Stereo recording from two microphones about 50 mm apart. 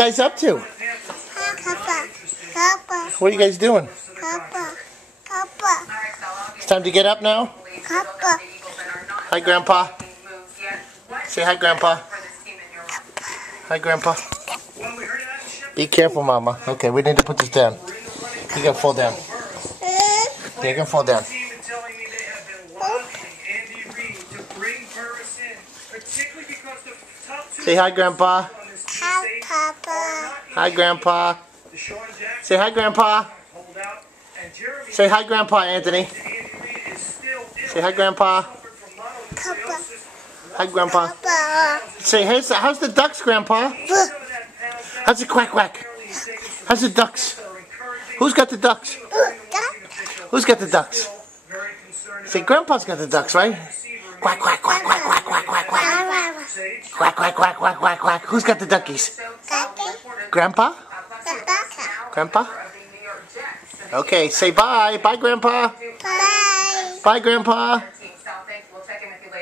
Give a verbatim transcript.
What are you guys up to? Papa. Papa. What are you guys doing? Papa. Papa. It's time to get up now? Papa. Hi, Grandpa. Say hi, Grandpa. Hi, Grandpa. Be careful, Mama. Okay, we need to put this down. You gotta fall down. Yeah, you can fall down. Say hi, Grandpa. Hi, Papa. Hi, Grandpa. Say hi, Grandpa. Say hi, Grandpa, Anthony. Say hi, Grandpa. Papa. Hi, Grandpa. Papa. Say, hey, how's the ducks, Grandpa? How's the quack quack? How's the ducks? Who's got the ducks? Who's got the ducks? Say, Grandpa's got the ducks, right? Quack, quack, quack, quack, quack, quack, quack, quack. Quack, quack, quack, quack, quack, quack. Who's got the duckies? Grandpa? Grandpa? Okay, say bye. Bye, Grandpa. Bye. Bye, Grandpa.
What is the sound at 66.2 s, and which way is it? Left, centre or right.
Babbling, right.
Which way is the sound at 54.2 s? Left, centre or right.
Right.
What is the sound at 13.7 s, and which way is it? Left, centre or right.
Speech, centre.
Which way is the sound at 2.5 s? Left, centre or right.
Centre.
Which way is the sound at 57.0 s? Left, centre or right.
Right.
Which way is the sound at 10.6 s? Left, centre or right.
Centre.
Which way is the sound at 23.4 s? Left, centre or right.
Centre.